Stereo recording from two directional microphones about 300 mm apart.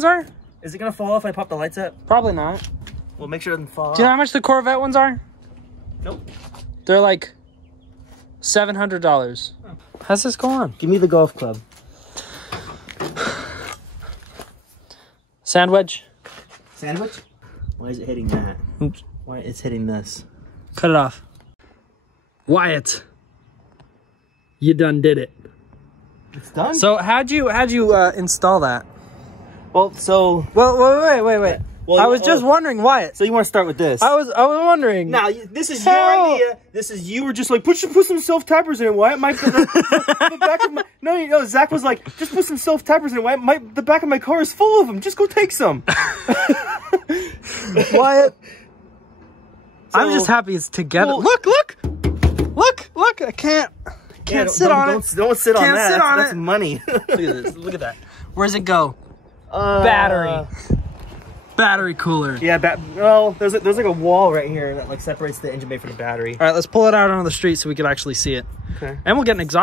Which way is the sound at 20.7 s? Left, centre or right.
Centre.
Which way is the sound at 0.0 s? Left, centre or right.
Centre.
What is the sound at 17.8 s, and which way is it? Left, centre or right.
Speech, right.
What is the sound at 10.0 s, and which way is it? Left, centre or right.
Speech, centre.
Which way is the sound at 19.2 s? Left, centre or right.
Right.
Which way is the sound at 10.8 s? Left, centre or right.
Centre.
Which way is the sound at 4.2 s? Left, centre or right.
Centre.